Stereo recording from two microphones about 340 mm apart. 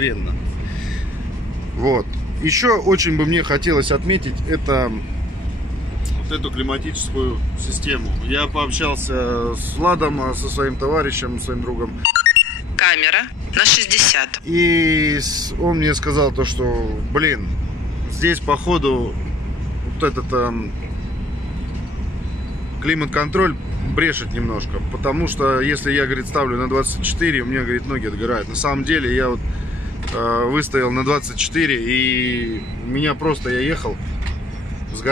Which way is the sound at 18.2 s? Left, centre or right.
Centre.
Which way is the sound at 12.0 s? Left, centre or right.
Left.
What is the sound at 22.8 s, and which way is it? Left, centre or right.
Speech, centre.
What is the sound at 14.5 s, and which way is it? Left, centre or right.
Speech, centre.